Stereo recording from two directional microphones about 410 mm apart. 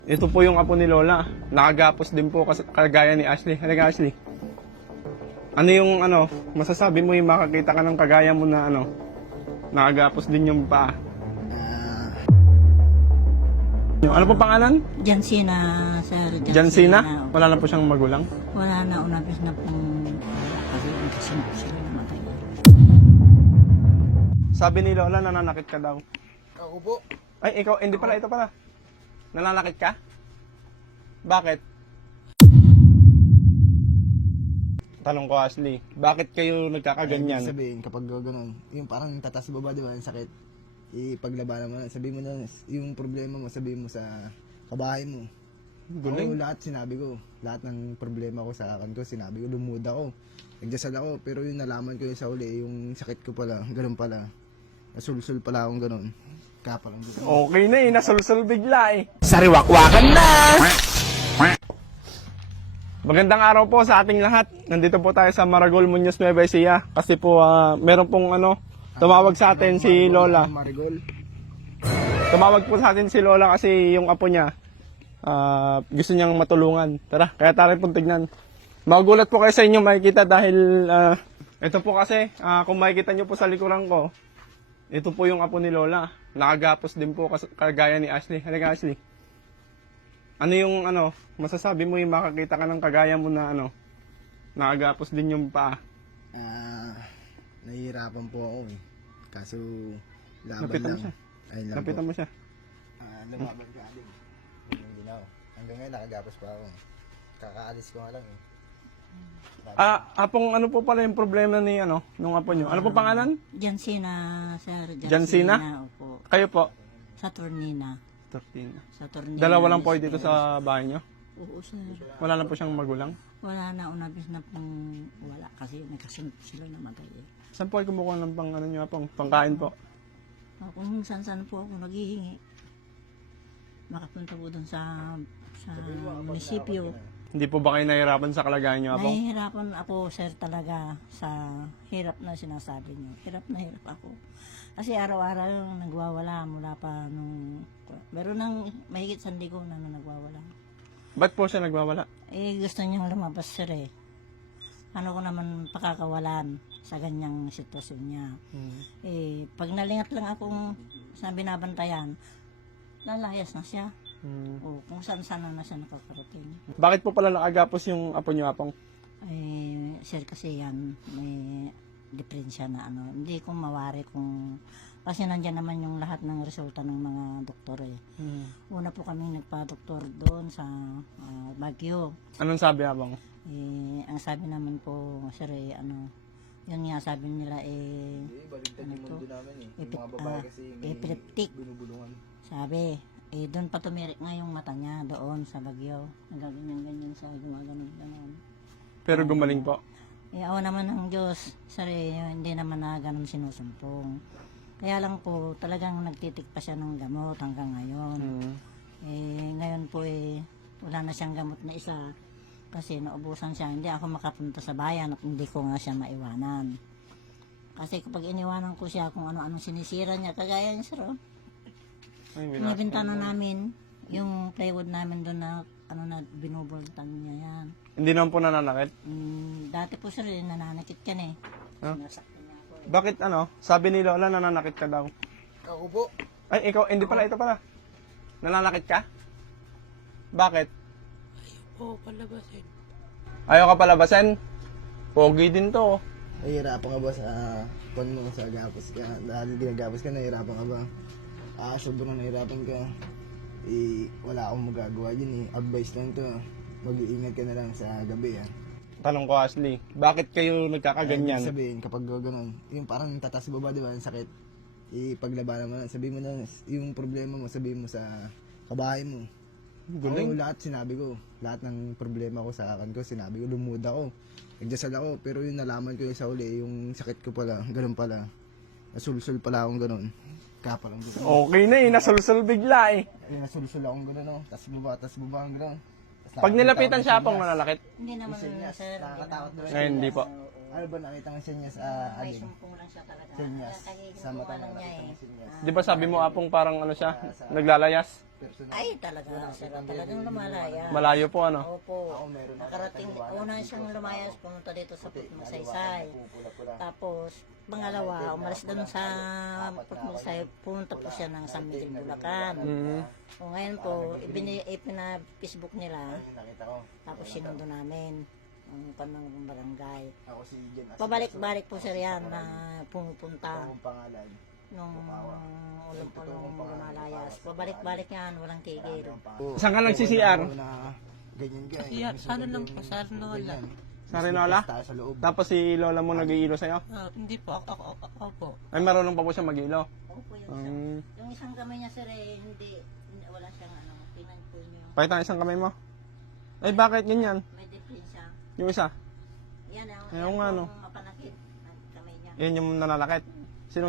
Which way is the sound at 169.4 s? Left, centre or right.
Left.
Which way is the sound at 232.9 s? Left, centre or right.
Right.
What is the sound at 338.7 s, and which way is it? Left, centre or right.
A man's voice, right.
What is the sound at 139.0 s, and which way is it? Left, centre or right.
A woman's voice, left.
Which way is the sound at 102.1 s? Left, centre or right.
Right.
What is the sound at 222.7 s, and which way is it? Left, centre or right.
Speech, left.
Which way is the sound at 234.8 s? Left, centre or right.
Right.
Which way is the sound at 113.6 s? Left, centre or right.
Left.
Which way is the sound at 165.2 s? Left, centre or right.
Left.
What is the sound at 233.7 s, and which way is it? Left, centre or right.
Speech, right.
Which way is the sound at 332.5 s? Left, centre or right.
Left.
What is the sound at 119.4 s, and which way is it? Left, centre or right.
A man's voice, right.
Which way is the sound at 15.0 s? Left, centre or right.
Left.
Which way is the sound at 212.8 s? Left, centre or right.
Left.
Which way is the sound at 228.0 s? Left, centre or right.
Right.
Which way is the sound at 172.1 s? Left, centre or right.
Left.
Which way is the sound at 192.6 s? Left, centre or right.
Left.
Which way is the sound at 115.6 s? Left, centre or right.
Left.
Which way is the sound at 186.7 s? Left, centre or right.
Left.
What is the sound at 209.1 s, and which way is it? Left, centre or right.
A woman's voice, left.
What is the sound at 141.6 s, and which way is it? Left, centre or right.
Speech, left.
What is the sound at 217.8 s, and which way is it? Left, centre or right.
Speech, left.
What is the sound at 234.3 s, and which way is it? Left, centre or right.
A man's voice, right.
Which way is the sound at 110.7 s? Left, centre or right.
Right.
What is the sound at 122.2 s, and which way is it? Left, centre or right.
A man's voice, right.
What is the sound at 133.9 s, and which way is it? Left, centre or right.
A woman's voice, left.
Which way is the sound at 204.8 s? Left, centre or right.
Left.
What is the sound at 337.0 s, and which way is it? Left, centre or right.
Speech, left.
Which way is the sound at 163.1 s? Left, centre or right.
Left.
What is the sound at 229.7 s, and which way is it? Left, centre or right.
Speech, left.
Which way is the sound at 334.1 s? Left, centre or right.
Right.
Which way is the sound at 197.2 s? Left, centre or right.
Left.